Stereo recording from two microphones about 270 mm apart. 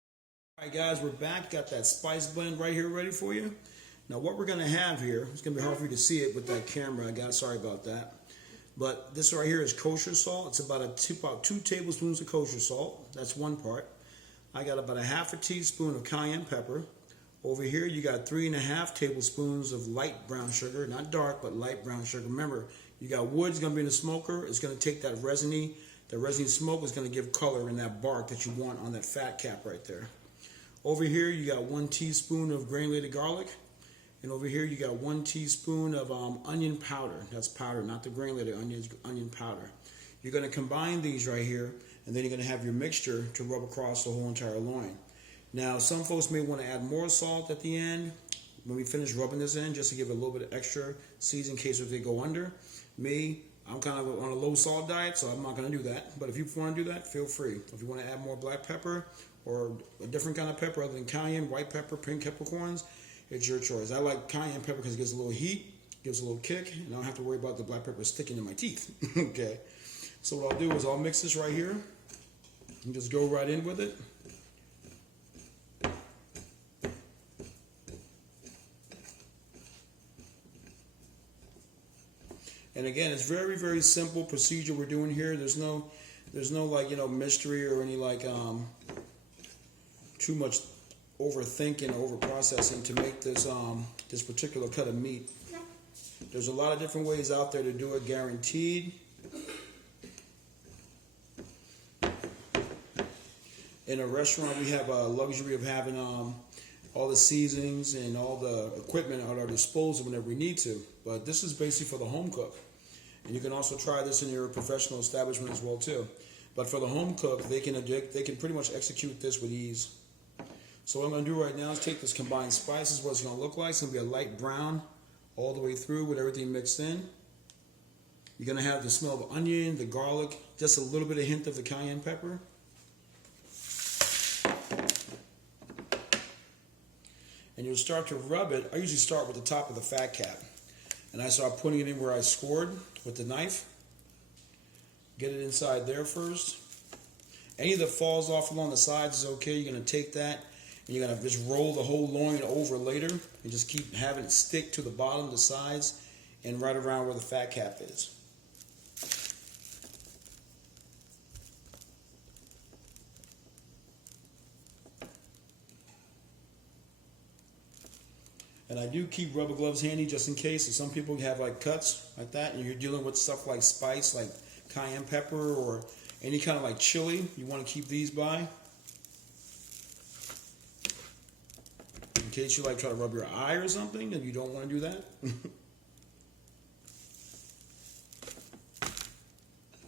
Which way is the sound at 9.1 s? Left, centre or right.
Centre.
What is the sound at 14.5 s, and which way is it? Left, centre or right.
Speech, centre.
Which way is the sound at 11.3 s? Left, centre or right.
Centre.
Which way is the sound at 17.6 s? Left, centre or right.
Centre.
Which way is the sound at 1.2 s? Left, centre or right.
Centre.